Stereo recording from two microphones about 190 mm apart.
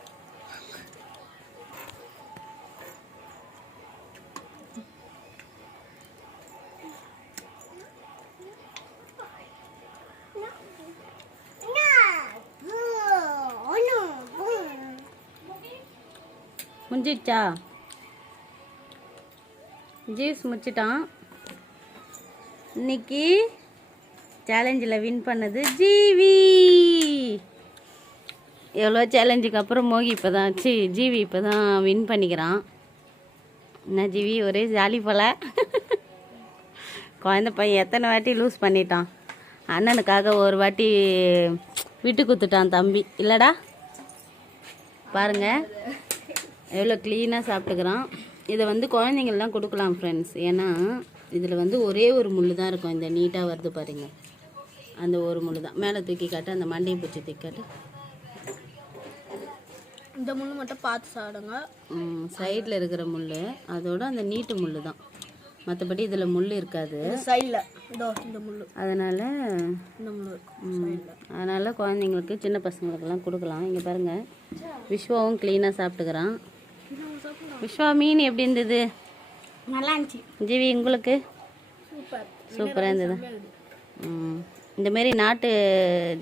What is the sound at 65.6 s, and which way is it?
Speech, 5° left (ahead or behind).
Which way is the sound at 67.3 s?
Centre (ahead or behind).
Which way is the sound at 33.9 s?
Centre (ahead or behind).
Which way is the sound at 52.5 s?
Centre (ahead or behind).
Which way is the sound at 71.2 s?
10° left (ahead or behind).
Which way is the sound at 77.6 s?
Centre (ahead or behind).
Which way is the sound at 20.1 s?
10° right (ahead or behind).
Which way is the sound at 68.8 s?
15° left (ahead or behind).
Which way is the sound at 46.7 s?
5° left (ahead or behind).